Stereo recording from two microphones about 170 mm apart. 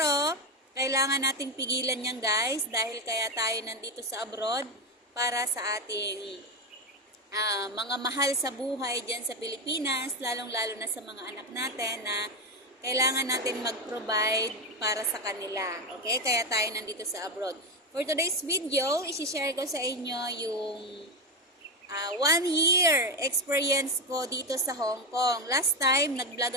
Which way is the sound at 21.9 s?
20° right (ahead or behind).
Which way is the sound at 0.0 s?
20° right (ahead or behind).